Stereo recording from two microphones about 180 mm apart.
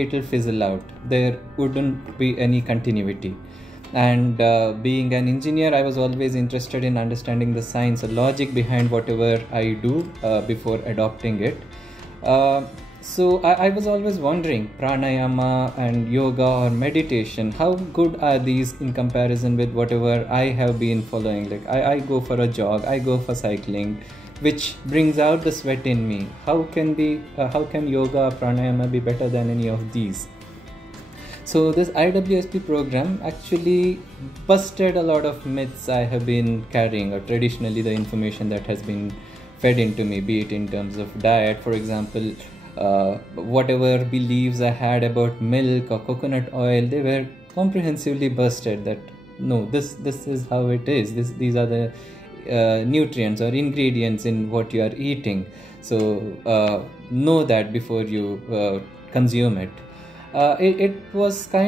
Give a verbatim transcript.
it will fizzle out. There wouldn't be any continuity. And uh, being an engineer, I was always interested in understanding the science, the logic behind whatever I do uh, before adopting it. Uh, so I, I was always wondering, pranayama and yoga or meditation, how good are these in comparison with whatever I have been following? Like I, I go for a jog, I go for cycling, which brings out the sweat in me. How can be, uh, how can yoga or pranayama be better than any of these? So this I W S P program actually busted a lot of myths I have been carrying, or traditionally the information that has been fed into me, be it in terms of diet. For example, uh, whatever beliefs I had about milk or coconut oil, they were comprehensively busted that no, this this is how it is. This these are the uh, nutrients or ingredients in what you are eating. So uh, know that before you uh, consume it. Uh, it, it was kind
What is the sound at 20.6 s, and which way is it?
Speech, 5° left (ahead or behind).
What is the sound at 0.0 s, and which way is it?
Speech, 5° left (ahead or behind).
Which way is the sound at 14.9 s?
Centre (ahead or behind).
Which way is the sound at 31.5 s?
5° left (ahead or behind).